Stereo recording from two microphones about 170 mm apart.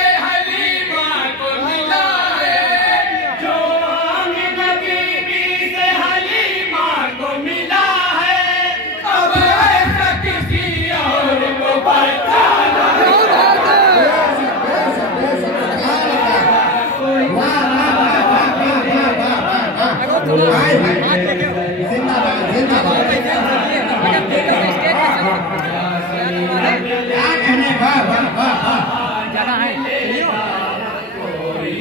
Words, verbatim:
ज्यादा है।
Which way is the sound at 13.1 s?
65° right (ahead or behind).